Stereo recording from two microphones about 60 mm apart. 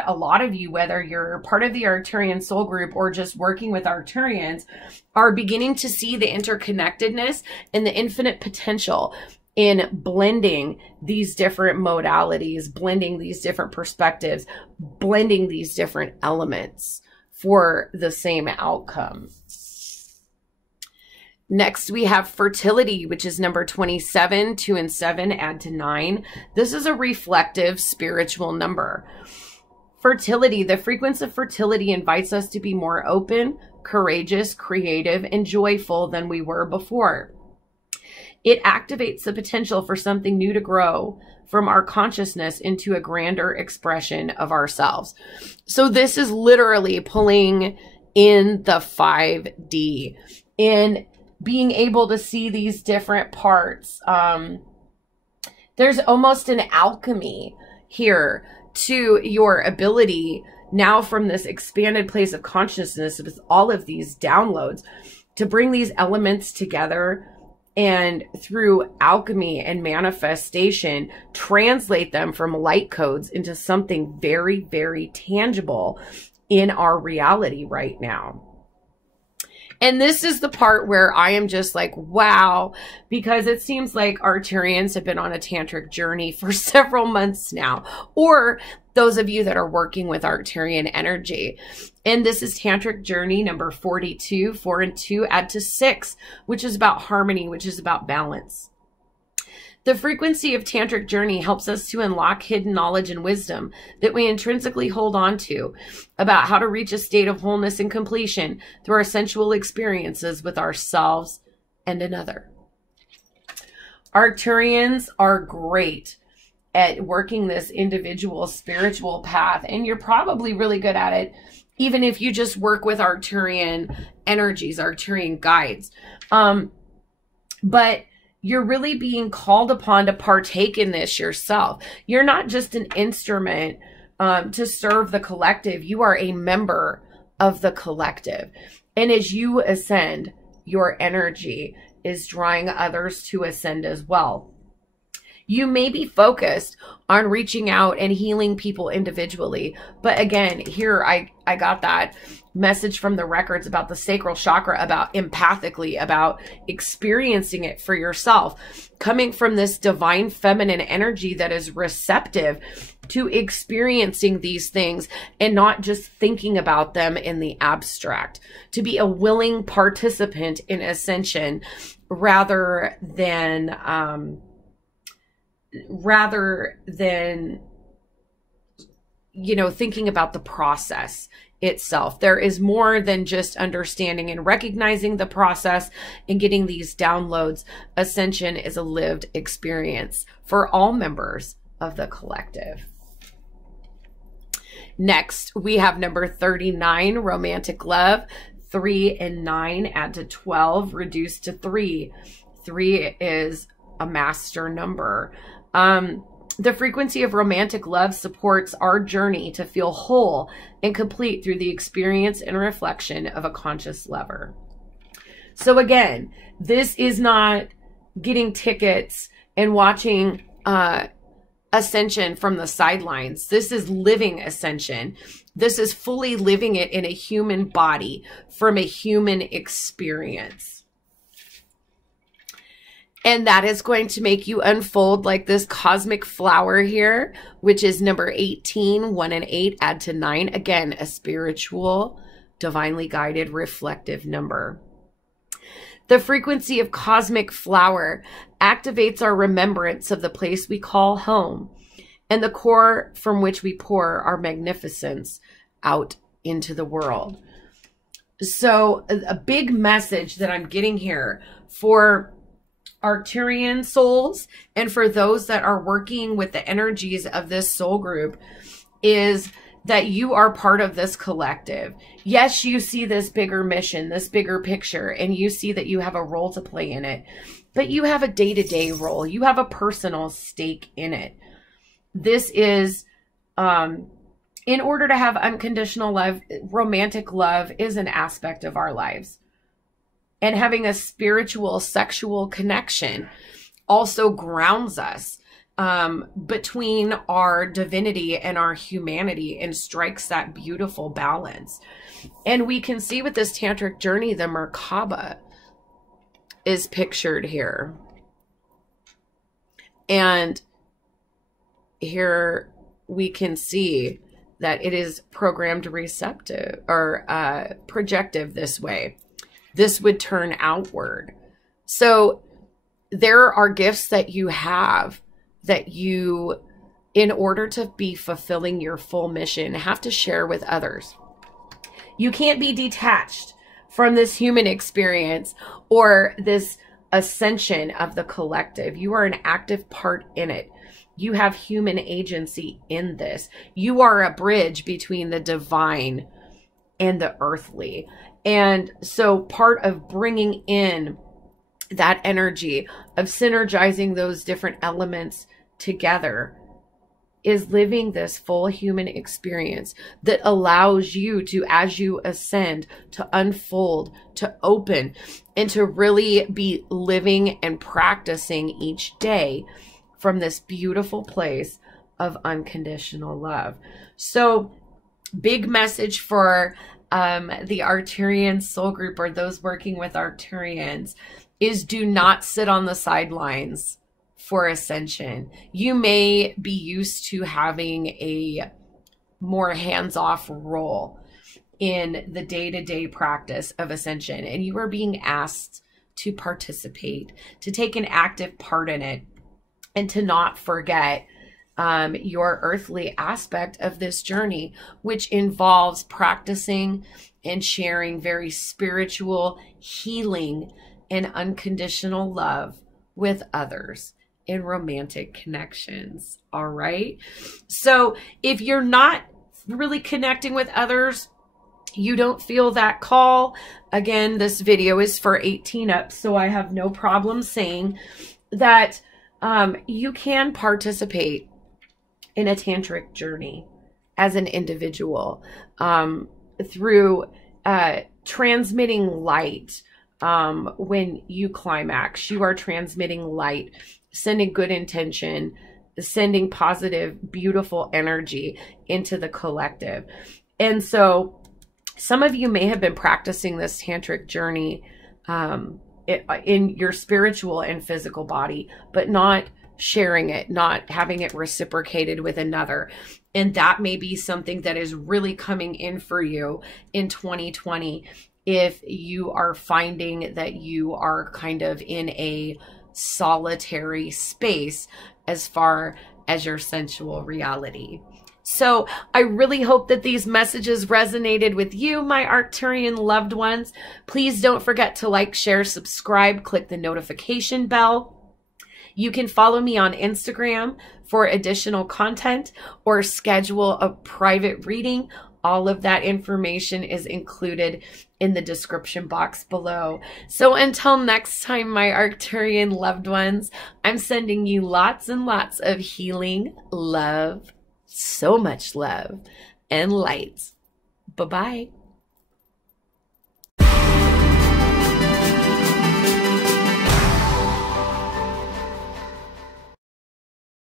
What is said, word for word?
A lot of you, whether you're part of the Arcturian soul group or just working with Arcturians, are beginning to see the interconnectedness and the infinite potential in blending these different modalities, blending these different perspectives, blending these different elements for the same outcome. Next, we have fertility, which is number twenty-seven, two and seven, add to nine. This is a reflective spiritual number. Fertility, the frequency of fertility invites us to be more open, courageous, creative, and joyful than we were before. It activates the potential for something new to grow from our consciousness into a grander expression of ourselves. So this is literally pulling in the five D and being able to see these different parts. Um, there's almost an alchemy here to your ability now from this expanded place of consciousness with all of these downloads to bring these elements together and through alchemy and manifestation, translate them from light codes into something very, very tangible in our reality right now. And this is the part where I am just like, wow, because it seems like Arcturians have been on a tantric journey for several months now, or those of you that are working with Arcturian energy. And this is tantric journey number forty-two, four and two, add to six, which is about harmony, which is about balance. The frequency of tantric journey helps us to unlock hidden knowledge and wisdom that we intrinsically hold on to about how to reach a state of wholeness and completion through our sensual experiences with ourselves and another. Arcturians are great at working this individual spiritual path, and you're probably really good at it even if you just work with Arcturian energies, Arcturian guides. Um, but you're really being called upon to partake in this yourself. You're not just an instrument um, to serve the collective. You are a member of the collective. And as you ascend, your energy is drawing others to ascend as well. You may be focused on reaching out and healing people individually. But again, here I, I got that message from the records about the sacral chakra, about empathically, about experiencing it for yourself, coming from this divine feminine energy that is receptive to experiencing these things and not just thinking about them in the abstract, to be a willing participant in ascension rather than, um, rather than, you know, thinking about the process itself. There is more than just understanding and recognizing the process and getting these downloads. Ascension is a lived experience for all members of the collective. Next, we have number thirty-nine, romantic love. Three and nine, add to twelve, reduce to three. Three is a master number. Um, The frequency of romantic love supports our journey to feel whole and complete through the experience and reflection of a conscious lover. So again, this is not getting tickets and watching uh, ascension from the sidelines. This is living ascension. This is fully living it in a human body from a human experience. And that is going to make you unfold like this cosmic flower here, which is number eighteen, one and eight, add to nine. Again, a spiritual, divinely guided, reflective number. The frequency of cosmic flower activates our remembrance of the place we call home and the core from which we pour our magnificence out into the world. So a, a big message that I'm getting here for Arcturian souls, and for those that are working with the energies of this soul group, is that you are part of this collective. Yes, you see this bigger mission, this bigger picture, and you see that you have a role to play in it, but you have a day-to-day role. You have a personal stake in it. This is, um, in order to have unconditional love, romantic love is an aspect of our lives. And having a spiritual, sexual connection also grounds us um, between our divinity and our humanity and strikes that beautiful balance. And we can see with this tantric journey, the Merkaba is pictured here. And here we can see that it is programmed receptive or uh, projective this way. This would turn outward. So there are gifts that you have that you, in order to be fulfilling your full mission, have to share with others. You can't be detached from this human experience or this ascension of the collective. You are an active part in it. You have human agency in this. You are a bridge between the divine and the earthly. And so part of bringing in that energy of synergizing those different elements together is living this full human experience that allows you to, as you ascend, to unfold, to open, and to really be living and practicing each day from this beautiful place of unconditional love. So big message for Um, the Arcturian soul group, or those working with Arcturians, is do not sit on the sidelines for ascension. You may be used to having a more hands-off role in the day-to-day practice of ascension, and you are being asked to participate, to take an active part in it, and to not forget Um, your earthly aspect of this journey, which involves practicing and sharing very spiritual, healing, and unconditional love with others in romantic connections. All right. So if you're not really connecting with others, you don't feel that call. Again, this video is for eighteen up, so I have no problem saying that um, you can participate in a tantric journey as an individual um, through uh, transmitting light. Um, when you climax, you are transmitting light, sending good intention, sending positive, beautiful energy into the collective. And so some of you may have been practicing this tantric journey um, in your spiritual and physical body, but not sharing it, not having it reciprocated with another. And that may be something that is really coming in for you in twenty twenty if you are finding that you are kind of in a solitary space as far as your sensual reality. So I really hope that these messages resonated with you, my Arcturian loved ones. Please don't forget to like, share, subscribe, click the notification bell. You can follow me on Instagram for additional content or schedule a private reading. All of that information is included in the description box below. So until next time, my Arcturian loved ones, I'm sending you lots and lots of healing, love, so much love, and light. Bye-bye.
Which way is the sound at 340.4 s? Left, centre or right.
Right.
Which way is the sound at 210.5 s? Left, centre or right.
Centre.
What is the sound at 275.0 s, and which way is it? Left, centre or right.
A woman's voice, centre.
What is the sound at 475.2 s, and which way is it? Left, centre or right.
Speech, centre.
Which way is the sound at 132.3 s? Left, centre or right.
Right.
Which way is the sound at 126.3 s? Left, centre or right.
Right.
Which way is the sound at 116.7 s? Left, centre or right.
Right.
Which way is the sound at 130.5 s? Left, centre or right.
Centre.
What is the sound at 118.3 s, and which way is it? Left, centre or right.
Speech, right.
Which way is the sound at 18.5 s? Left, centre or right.
Right.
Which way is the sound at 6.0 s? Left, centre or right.
Left.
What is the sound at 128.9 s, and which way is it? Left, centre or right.
Speech, right.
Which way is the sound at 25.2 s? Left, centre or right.
Centre.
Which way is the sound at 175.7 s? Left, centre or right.
Centre.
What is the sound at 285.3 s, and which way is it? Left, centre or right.
Speech, centre.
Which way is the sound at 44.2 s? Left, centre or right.
Centre.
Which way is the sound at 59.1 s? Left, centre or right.
Centre.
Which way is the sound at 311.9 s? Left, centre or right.
Centre.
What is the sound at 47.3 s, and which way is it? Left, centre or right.
Speech, centre.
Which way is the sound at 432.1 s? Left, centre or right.
Right.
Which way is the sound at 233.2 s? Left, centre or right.
Centre.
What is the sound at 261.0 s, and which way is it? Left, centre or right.
Speech, centre.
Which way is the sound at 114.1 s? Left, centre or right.
Right.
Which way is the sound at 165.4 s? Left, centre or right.
Centre.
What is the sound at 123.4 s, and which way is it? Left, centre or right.
Speech, left.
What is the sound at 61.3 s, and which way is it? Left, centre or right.
Speech, right.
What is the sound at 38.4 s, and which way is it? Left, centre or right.
Speech, centre.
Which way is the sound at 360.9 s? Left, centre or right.
Right.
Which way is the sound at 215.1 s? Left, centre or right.
Right.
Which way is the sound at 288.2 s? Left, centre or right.
Right.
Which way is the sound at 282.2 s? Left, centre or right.
Centre.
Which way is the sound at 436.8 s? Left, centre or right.
Right.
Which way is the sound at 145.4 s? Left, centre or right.
Right.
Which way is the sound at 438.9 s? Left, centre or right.
Centre.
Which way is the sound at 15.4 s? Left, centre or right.
Centre.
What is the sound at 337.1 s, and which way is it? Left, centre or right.
A woman's voice, right.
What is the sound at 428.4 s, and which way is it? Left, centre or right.
A woman's voice, right.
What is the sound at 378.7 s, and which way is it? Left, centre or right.
Speech, centre.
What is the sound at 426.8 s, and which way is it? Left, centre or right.
Speech, centre.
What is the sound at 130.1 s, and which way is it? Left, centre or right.
Speech, centre.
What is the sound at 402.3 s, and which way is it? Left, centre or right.
Speech, centre.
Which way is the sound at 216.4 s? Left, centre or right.
Right.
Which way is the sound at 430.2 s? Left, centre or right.
Right.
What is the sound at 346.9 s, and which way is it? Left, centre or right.
Speech, right.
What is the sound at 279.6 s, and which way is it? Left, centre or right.
A woman's voice, centre.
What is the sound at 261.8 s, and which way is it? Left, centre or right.
Speech, centre.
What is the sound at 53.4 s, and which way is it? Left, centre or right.
Speech, right.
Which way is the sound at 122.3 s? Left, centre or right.
Centre.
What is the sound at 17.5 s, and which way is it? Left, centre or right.
Speech, right.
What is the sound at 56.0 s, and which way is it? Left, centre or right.
A woman's voice, right.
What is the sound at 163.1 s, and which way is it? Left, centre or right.
Speech, right.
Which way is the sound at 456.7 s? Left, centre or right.
Right.